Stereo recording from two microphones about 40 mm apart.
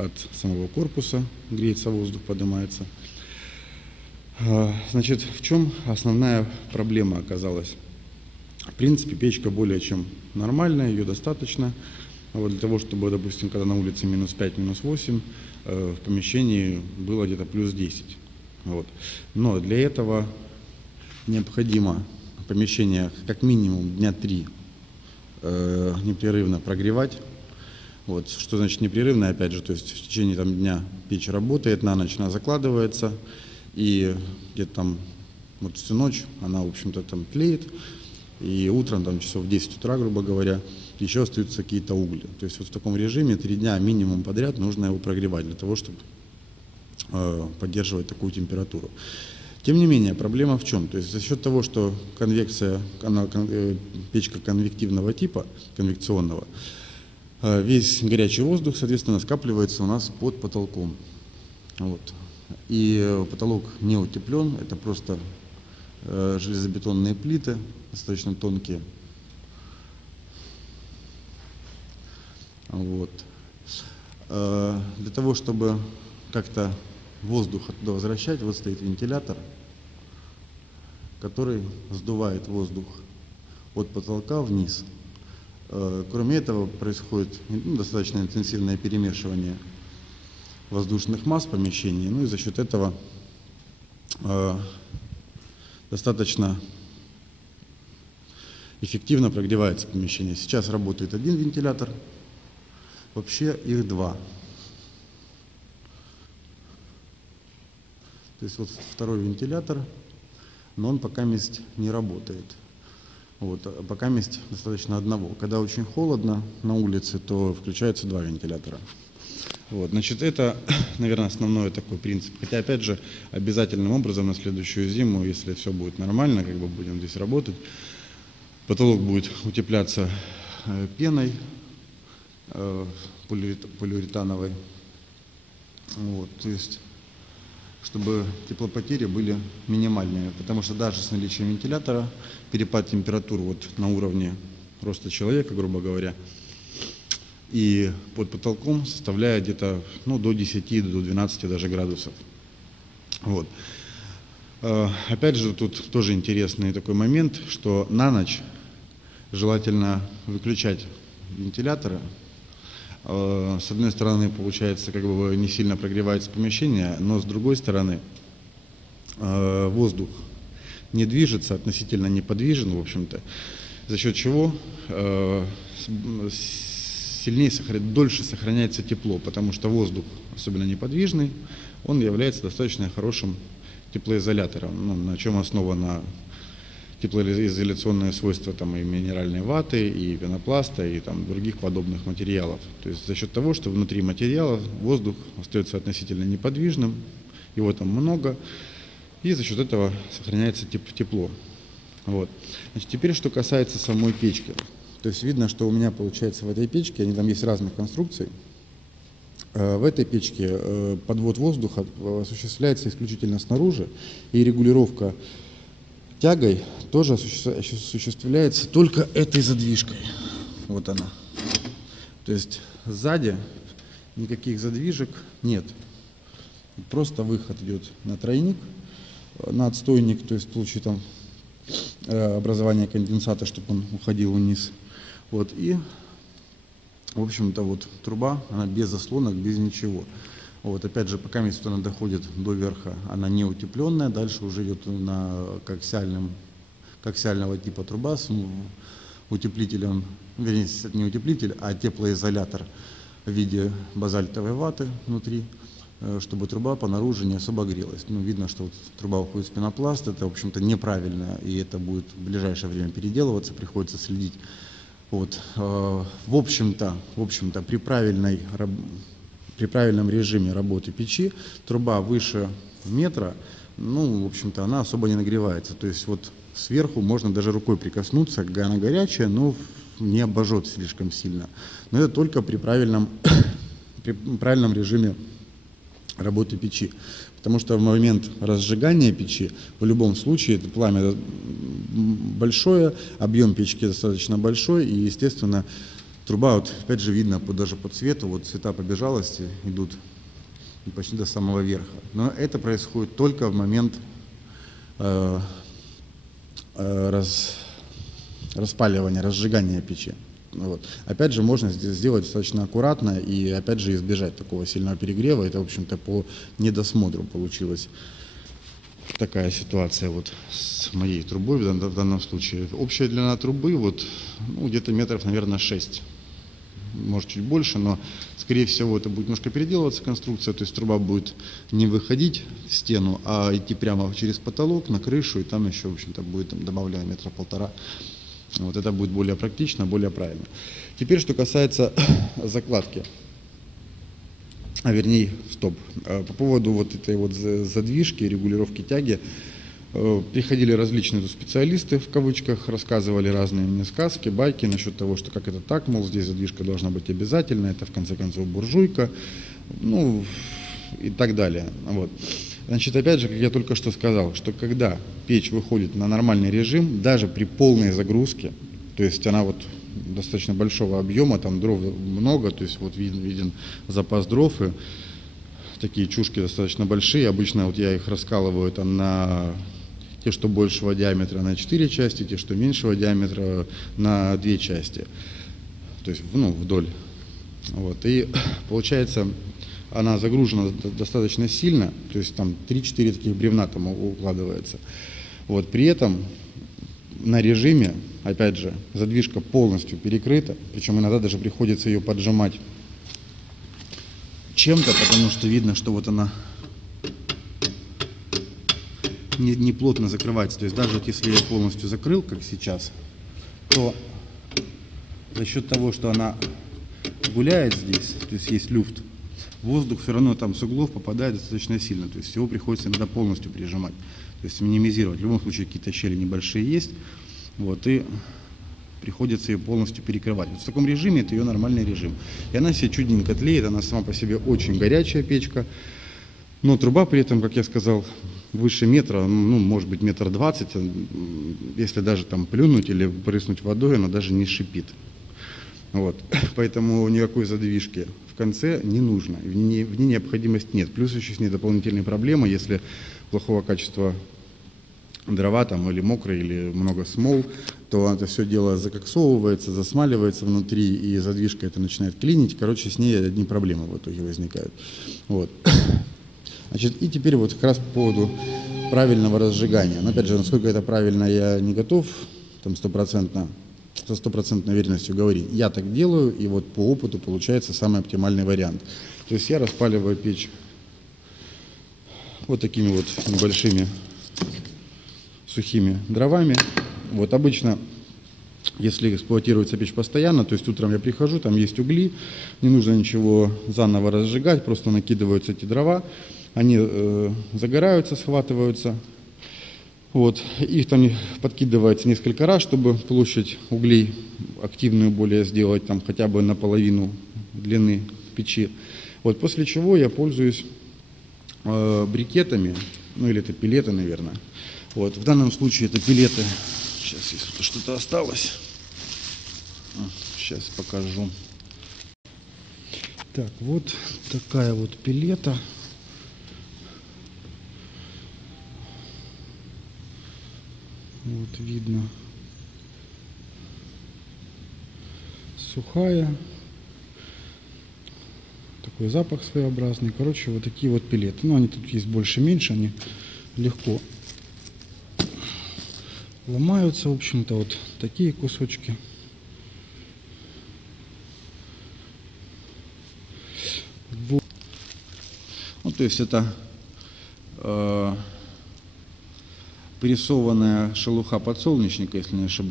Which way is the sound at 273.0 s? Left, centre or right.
Right.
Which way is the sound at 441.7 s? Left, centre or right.
Centre.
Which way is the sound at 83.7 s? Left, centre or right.
Right.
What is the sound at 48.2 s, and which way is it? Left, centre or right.
A man's voice, right.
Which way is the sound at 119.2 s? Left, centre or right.
Right.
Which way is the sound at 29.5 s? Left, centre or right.
Right.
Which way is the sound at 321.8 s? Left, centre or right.
Right.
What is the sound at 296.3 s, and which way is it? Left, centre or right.
A man's voice, right.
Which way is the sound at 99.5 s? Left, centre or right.
Centre.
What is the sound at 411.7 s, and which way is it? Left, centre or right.
A man's voice, right.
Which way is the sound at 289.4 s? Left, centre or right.
Right.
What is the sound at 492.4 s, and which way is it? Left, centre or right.
Speech, right.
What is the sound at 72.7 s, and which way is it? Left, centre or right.
Speech, right.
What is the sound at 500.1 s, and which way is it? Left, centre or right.
A man's voice, right.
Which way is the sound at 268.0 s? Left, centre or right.
Right.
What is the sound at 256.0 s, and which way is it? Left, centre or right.
A man's voice, right.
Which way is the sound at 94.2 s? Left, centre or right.
Right.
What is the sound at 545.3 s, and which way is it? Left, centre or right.
Fireworks, right.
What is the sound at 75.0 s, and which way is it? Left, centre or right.
A man's voice, right.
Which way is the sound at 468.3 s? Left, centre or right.
Centre.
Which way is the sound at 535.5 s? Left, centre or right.
Right.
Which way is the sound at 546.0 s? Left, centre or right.
Right.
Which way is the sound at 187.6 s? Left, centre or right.
Centre.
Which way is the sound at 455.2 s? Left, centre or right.
Centre.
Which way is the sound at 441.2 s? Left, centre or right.
Centre.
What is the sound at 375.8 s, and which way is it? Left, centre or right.
Speech, right.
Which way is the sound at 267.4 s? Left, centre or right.
Right.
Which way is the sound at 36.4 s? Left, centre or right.
Right.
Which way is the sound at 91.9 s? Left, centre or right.
Right.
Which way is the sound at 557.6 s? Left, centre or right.
Right.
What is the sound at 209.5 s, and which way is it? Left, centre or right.
Speech, right.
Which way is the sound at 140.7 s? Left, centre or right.
Right.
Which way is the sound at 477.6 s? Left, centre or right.
Right.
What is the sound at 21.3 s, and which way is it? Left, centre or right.
Speech, right.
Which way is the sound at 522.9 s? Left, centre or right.
Right.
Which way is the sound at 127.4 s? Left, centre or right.
Right.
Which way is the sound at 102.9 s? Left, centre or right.
Right.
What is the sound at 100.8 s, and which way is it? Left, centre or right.
A man's voice, right.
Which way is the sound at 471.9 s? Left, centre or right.
Right.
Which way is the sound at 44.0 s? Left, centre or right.
Centre.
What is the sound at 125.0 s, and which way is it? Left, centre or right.
A man's voice, right.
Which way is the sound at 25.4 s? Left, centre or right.
Right.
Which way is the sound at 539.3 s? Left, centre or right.
Right.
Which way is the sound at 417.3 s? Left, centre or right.
Right.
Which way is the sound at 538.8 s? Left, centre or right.
Right.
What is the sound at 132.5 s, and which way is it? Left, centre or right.
A man's voice, right.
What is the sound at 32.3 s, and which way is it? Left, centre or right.
Speech, right.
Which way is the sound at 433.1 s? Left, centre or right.
Right.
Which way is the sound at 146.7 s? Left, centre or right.
Right.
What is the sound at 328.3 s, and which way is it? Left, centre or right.
Speech, right.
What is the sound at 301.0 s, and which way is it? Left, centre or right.
Speech, right.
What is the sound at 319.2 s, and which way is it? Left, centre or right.
Speech, right.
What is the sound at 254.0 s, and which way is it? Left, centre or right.
A man's voice, right.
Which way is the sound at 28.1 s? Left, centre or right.
Centre.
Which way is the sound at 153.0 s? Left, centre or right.
Right.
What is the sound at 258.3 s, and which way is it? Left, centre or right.
A man's voice, right.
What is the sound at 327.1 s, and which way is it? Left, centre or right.
Speech, centre.